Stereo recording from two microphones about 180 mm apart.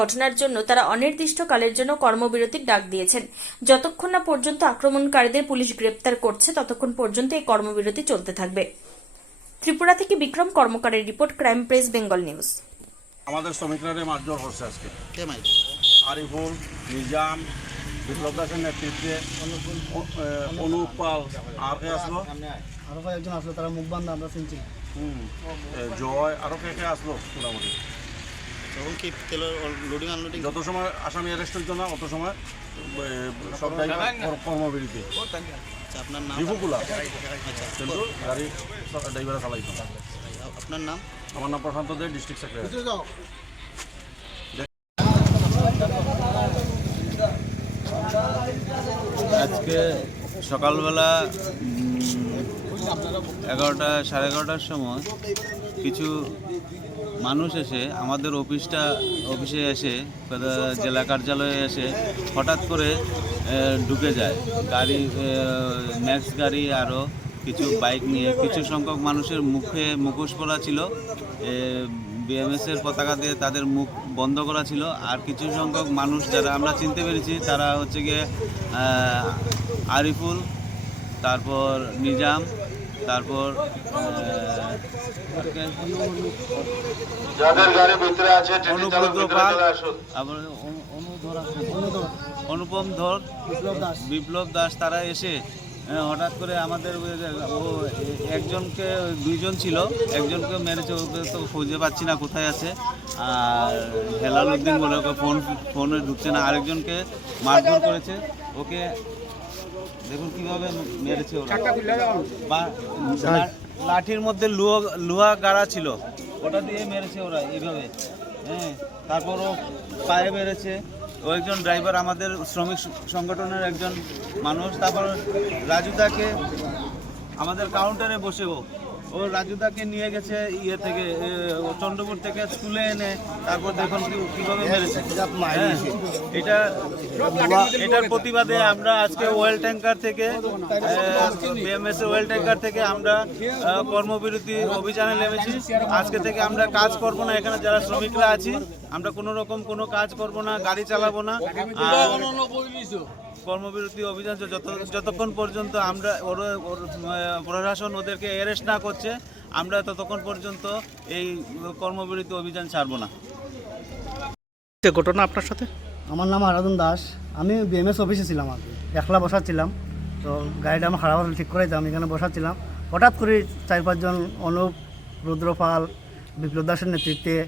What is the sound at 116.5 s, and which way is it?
A man's voice, 5° right (ahead or behind).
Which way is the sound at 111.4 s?
65° left (ahead or behind).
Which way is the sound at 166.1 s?
20° left (ahead or behind).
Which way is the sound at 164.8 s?
Centre (ahead or behind).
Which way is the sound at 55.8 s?
5° left (ahead or behind).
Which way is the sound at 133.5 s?
Centre (ahead or behind).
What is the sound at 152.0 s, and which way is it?
Speech, 40° left (ahead or behind).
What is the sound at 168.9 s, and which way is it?
A man's voice, 5° left (ahead or behind).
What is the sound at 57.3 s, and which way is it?
Speech, 5° right (ahead or behind).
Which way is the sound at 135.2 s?
Centre (ahead or behind).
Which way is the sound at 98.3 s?
5° right (ahead or behind).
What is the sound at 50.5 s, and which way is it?
Speech, centre (ahead or behind).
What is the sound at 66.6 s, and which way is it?
A man's voice, centre (ahead or behind).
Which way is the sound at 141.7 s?
Centre (ahead or behind).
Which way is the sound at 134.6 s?
10° right (ahead or behind).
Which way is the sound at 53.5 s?
Centre (ahead or behind).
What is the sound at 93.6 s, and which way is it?
A man's voice, 15° right (ahead or behind).